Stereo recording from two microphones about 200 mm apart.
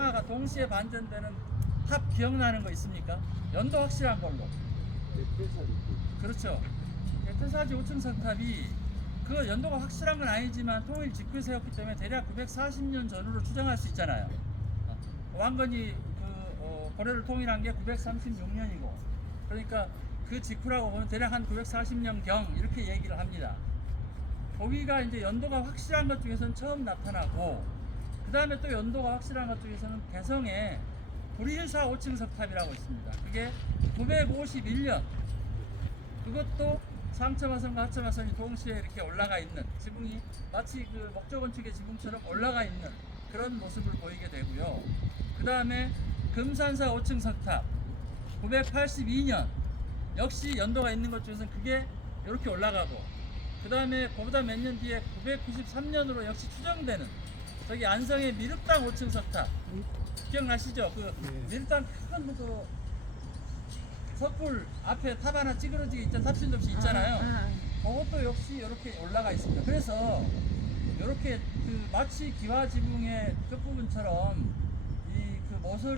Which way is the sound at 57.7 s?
60° right (ahead or behind).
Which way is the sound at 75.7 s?
55° right (ahead or behind).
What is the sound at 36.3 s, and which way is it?
Speech, 55° right (ahead or behind).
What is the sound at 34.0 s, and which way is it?
Speech, 55° right (ahead or behind).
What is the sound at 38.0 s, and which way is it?
A man's voice, 55° right (ahead or behind).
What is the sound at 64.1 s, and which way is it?
Speech, 55° right (ahead or behind).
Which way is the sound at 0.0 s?
55° right (ahead or behind).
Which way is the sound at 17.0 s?
55° right (ahead or behind).